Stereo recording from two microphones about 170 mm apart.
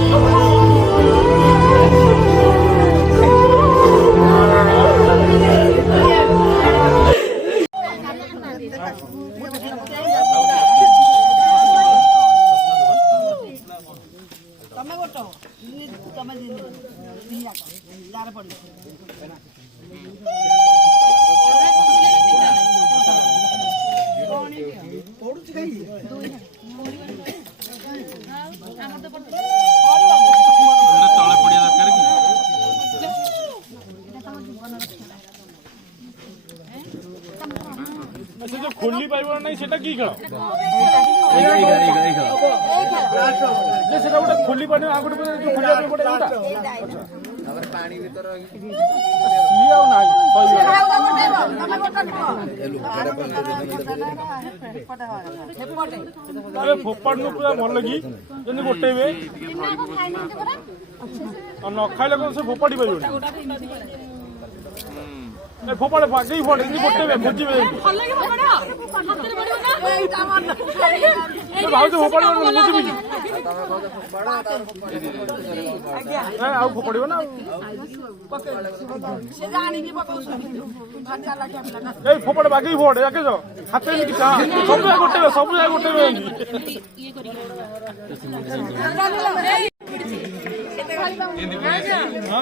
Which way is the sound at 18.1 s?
30° right (ahead or behind).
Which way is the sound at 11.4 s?
10° right (ahead or behind).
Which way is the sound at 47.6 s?
75° right (ahead or behind).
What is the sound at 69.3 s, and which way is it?
Chatter, 30° right (ahead or behind).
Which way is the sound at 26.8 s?
60° right (ahead or behind).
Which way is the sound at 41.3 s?
65° right (ahead or behind).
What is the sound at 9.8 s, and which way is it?
Chatter, 35° right (ahead or behind).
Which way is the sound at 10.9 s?
35° right (ahead or behind).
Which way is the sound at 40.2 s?
40° right (ahead or behind).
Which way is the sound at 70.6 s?
50° right (ahead or behind).